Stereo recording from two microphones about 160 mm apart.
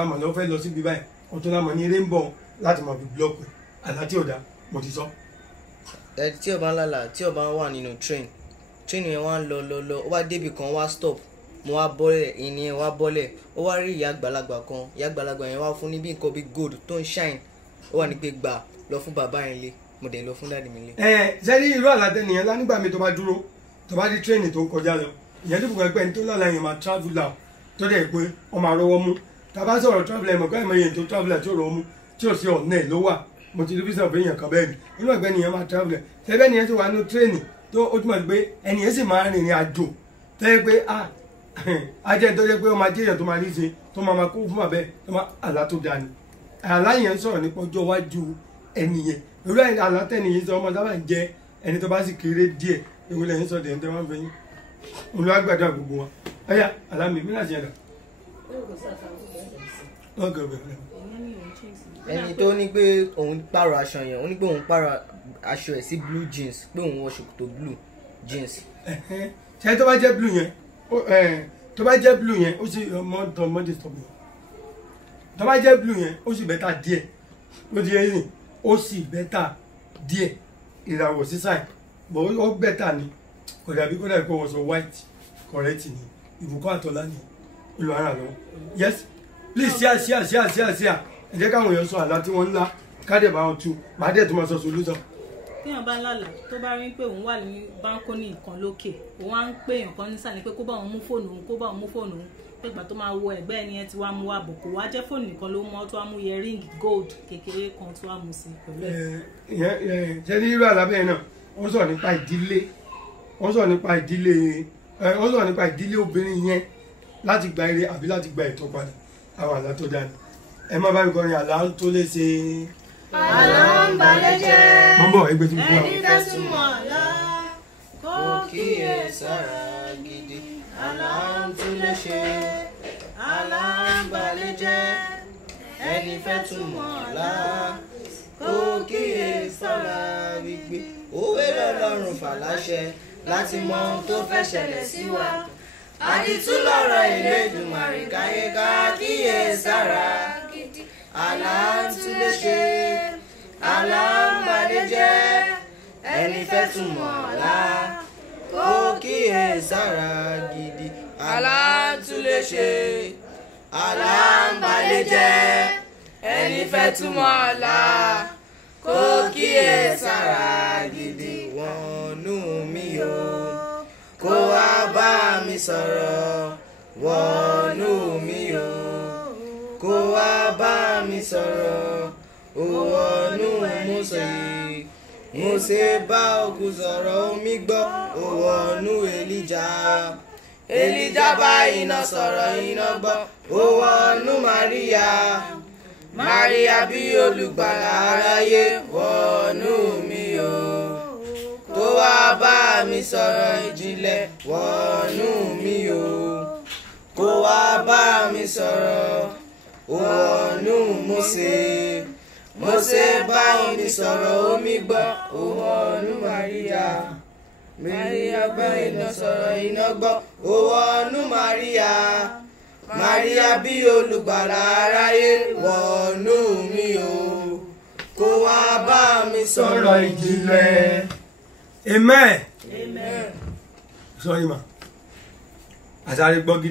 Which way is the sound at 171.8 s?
45° right (ahead or behind).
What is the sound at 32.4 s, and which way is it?
A man's voice, centre (ahead or behind).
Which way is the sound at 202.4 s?
55° right (ahead or behind).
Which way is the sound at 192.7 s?
50° right (ahead or behind).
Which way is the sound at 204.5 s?
55° right (ahead or behind).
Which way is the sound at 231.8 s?
Centre (ahead or behind).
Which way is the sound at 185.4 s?
55° right (ahead or behind).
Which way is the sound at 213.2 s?
60° right (ahead or behind).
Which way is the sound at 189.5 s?
50° right (ahead or behind).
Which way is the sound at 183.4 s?
50° right (ahead or behind).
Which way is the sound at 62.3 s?
60° right (ahead or behind).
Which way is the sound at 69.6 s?
Centre (ahead or behind).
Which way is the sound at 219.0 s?
Centre (ahead or behind).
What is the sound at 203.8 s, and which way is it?
Mantra, 45° right (ahead or behind).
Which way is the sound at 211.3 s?
55° right (ahead or behind).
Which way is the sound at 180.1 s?
60° right (ahead or behind).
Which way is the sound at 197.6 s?
55° right (ahead or behind).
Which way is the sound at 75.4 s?
10° right (ahead or behind).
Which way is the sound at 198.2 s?
50° right (ahead or behind).